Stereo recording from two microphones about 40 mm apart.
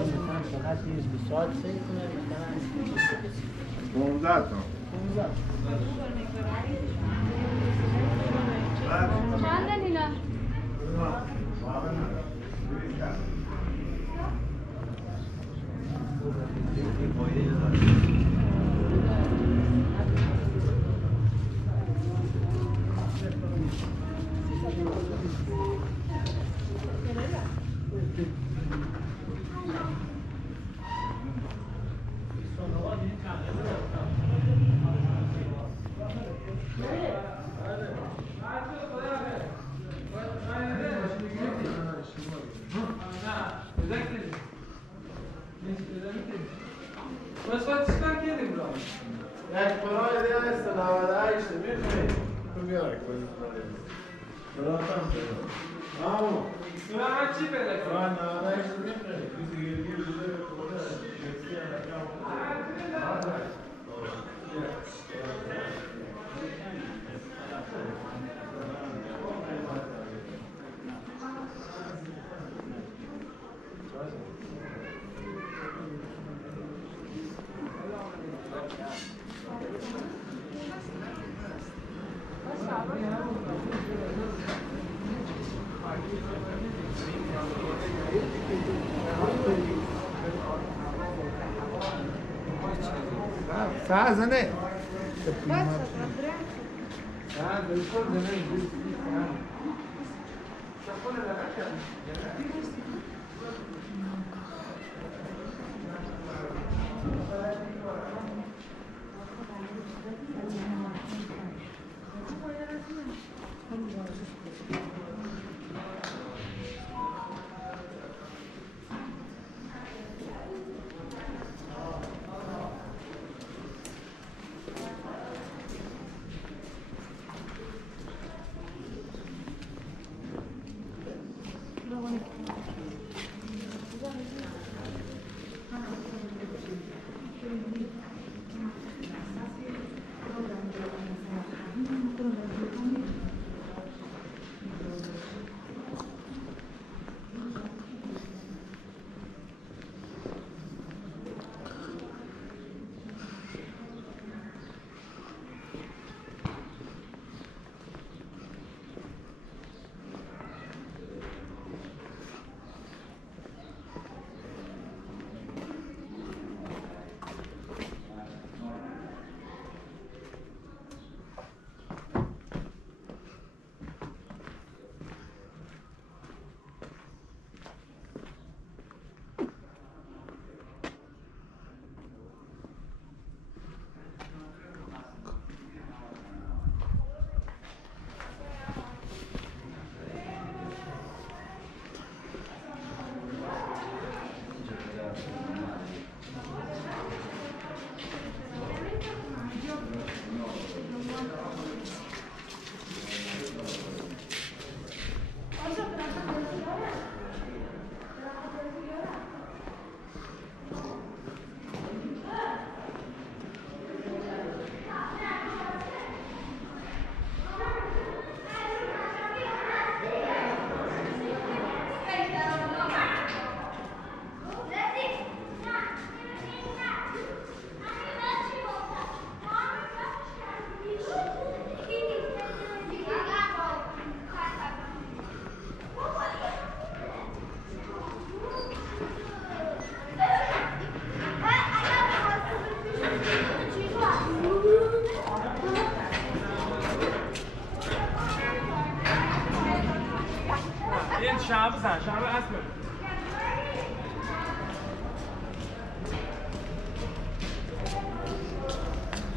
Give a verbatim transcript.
مثلا فقط بیست ساعت سیر کنه مثلا پانزده تا چند اینا؟ ساعة زنه ساعة بالكل زنه شعب بزن شعب اسم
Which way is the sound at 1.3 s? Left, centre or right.
Centre.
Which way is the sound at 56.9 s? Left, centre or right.
Right.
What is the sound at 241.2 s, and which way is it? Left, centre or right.
Chatter, right.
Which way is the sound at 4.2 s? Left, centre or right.
Right.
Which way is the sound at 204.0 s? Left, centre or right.
Right.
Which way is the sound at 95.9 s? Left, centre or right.
Centre.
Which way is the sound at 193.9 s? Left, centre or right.
Centre.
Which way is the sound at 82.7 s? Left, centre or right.
Right.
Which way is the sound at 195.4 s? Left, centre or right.
Centre.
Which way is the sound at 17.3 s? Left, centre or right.
Right.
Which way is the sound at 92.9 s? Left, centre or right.
Centre.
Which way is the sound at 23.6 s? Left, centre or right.
Centre.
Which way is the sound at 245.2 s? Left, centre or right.
Centre.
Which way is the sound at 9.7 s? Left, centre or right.
Right.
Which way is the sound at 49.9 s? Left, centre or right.
Centre.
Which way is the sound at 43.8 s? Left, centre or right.
Centre.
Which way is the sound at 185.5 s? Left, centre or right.
Right.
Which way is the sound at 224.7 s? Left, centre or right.
Centre.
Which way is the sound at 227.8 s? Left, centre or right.
Centre.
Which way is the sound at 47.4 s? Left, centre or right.
Centre.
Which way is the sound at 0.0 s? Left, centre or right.
Centre.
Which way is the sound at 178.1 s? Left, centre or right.
Right.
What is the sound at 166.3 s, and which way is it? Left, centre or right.
Thump, right.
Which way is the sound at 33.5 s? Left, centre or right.
Centre.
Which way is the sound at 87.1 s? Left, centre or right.
Centre.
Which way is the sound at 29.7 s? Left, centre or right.
Centre.